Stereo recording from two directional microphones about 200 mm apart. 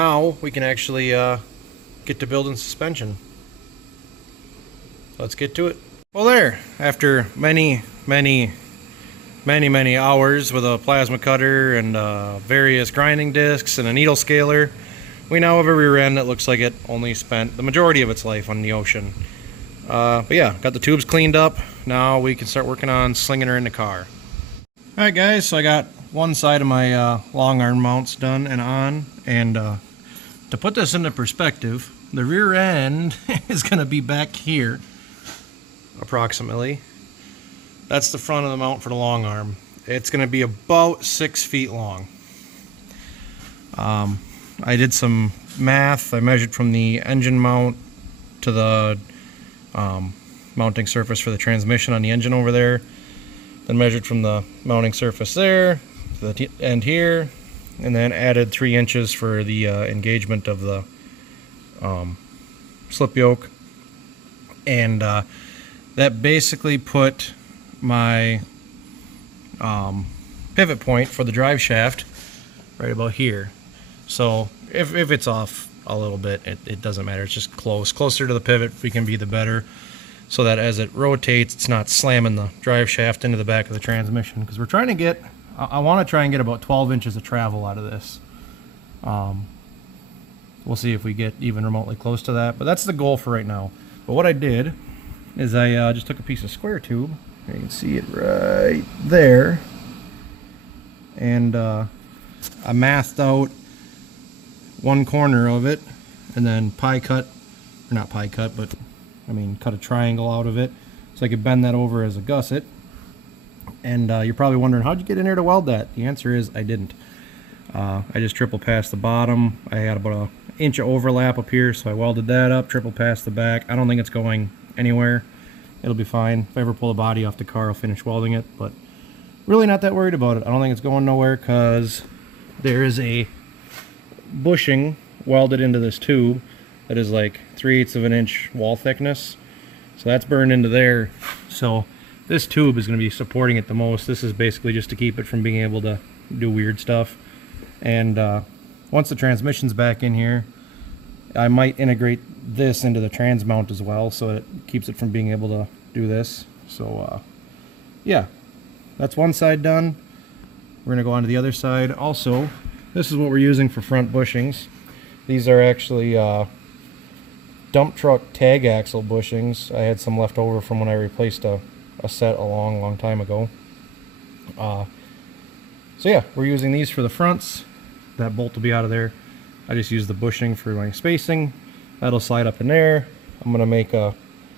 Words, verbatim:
Now we can actually uh, get to building suspension. Let's get to it. Well, there, after many, many, many, many hours with a plasma cutter and uh, various grinding discs and a needle scaler, we now have a rear end that looks like it only spent the majority of its life on the ocean. Uh, but yeah, got the tubes cleaned up. Now we can start working on slinging her in the car. Alright guys, so I got one side of my uh, long arm mounts done and on, and uh, to put this into perspective, the rear end is going to be back here, approximately. That's the front of the mount for the long arm. It's going to be about six feet long. Um, I did some math. I measured from the engine mount to the um, mounting surface for the transmission on the engine over there. Then measured from the mounting surface there to the end here, and then added three inches for the uh, engagement of the um, slip yoke, and uh, that basically put my um, pivot point for the drive shaft right about here. So if, if it's off a little bit, it, it doesn't matter. It's just close. Closer to the pivot we can be, the better, so that as it rotates, it's not slamming the drive shaft into the back of the transmission. Because we're trying to get, I want to try and get about twelve inches of travel out of this. Um, we'll see if we get even remotely close to that, but that's the goal for right now. But what I did is I uh, just took a piece of square tube. You can see it right there. And uh, I mathed out one corner of it, and then pie cut, or not pie cut, but I mean cut a triangle out of it so I could bend that over as a gusset. And uh, you're probably wondering, how'd you get in there to weld that? The answer is I didn't. Uh, I just triple passed the bottom. I had about an inch of overlap up here, so I welded that up, triple passed the back. I don't think it's going anywhere. It'll be fine. If I ever pull the body off the car, I'll finish welding it, but really not that worried about it. I don't think it's going nowhere because there is a bushing welded into this tube that is like three eighths of an inch wall thickness. So that's burned into there. So this tube is going to be supporting it the most. This is basically just to keep it from being able to do weird stuff. And uh, once the transmission's back in here, I might integrate this into the trans mount as well, so it keeps it from being able to do this. So uh, yeah, that's one side done. We're going to go on to the other side. Also, this is what we're using for front bushings. These are actually uh, dump truck tag axle bushings. I had some left over from when I replaced a, a set a long, long time ago. Uh, so yeah, we're using these for the fronts. That bolt will be out of there. I just use the bushing for my spacing. That'll slide up in there. I'm going to make a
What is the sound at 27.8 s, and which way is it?
Speech, 40° right (ahead or behind).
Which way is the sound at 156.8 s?
60° right (ahead or behind).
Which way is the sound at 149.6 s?
75° right (ahead or behind).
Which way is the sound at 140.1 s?
35° right (ahead or behind).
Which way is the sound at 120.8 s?
25° right (ahead or behind).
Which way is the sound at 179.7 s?
10° right (ahead or behind).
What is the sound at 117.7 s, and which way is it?
Speech, 20° right (ahead or behind).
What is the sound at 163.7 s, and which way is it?
Speech, 10° right (ahead or behind).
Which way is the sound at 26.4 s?
35° right (ahead or behind).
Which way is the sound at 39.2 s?
10° right (ahead or behind).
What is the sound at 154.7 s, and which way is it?
Speech, 10° right (ahead or behind).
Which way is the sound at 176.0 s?
10° right (ahead or behind).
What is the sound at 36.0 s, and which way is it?
Speech, 30° right (ahead or behind).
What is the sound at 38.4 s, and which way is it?
Speech, 20° right (ahead or behind).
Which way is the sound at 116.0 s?
10° right (ahead or behind).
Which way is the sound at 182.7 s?
20° right (ahead or behind).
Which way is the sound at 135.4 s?
30° right (ahead or behind).